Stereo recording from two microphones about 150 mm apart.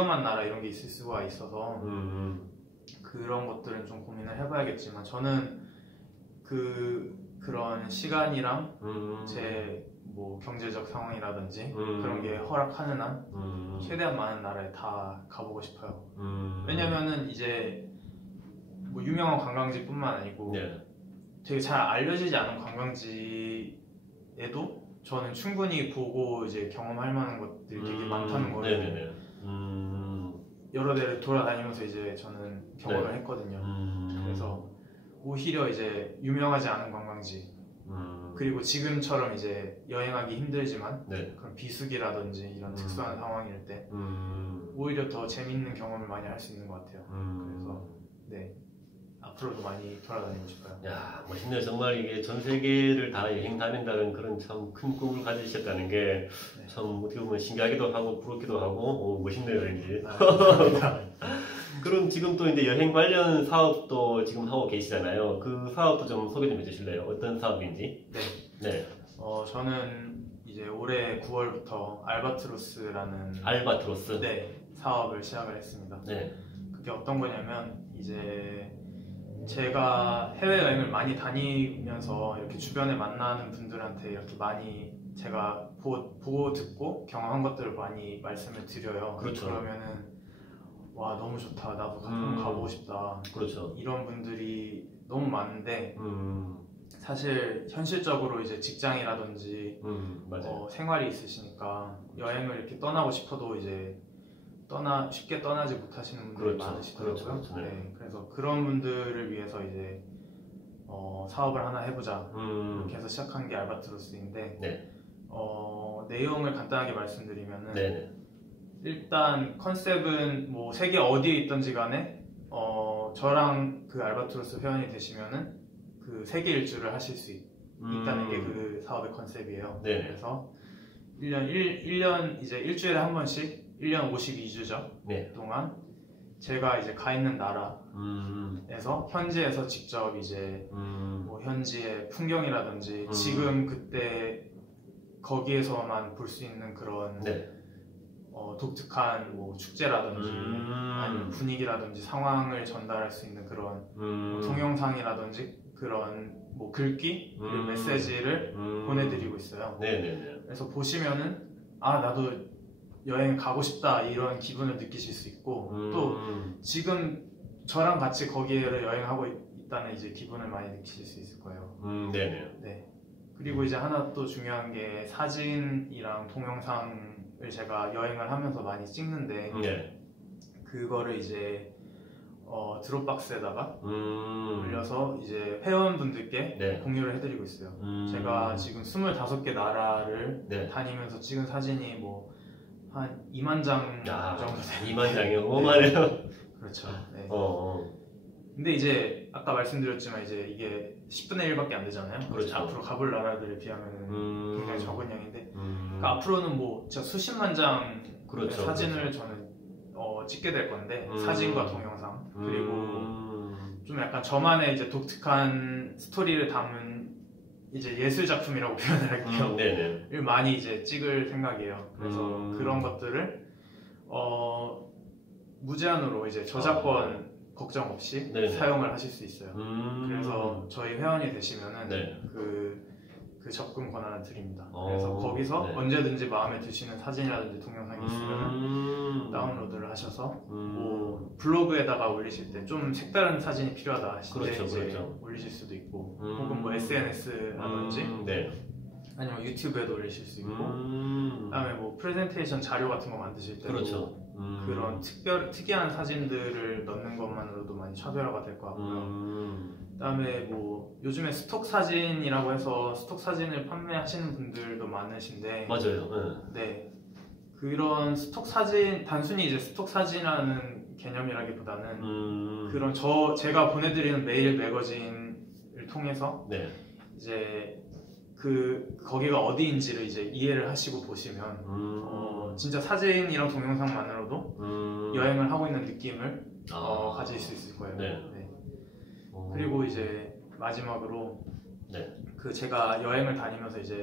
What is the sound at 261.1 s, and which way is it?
Speech, 15° right (ahead or behind).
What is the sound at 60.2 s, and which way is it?
Speech, 15° left (ahead or behind).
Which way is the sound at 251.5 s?
20° right (ahead or behind).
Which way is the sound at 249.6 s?
15° right (ahead or behind).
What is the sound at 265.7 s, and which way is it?
A man's voice, 5° left (ahead or behind).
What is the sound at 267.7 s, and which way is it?
A man's voice, 20° right (ahead or behind).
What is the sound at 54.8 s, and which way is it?
Speech, 15° left (ahead or behind).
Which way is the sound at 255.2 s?
15° right (ahead or behind).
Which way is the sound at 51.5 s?
5° left (ahead or behind).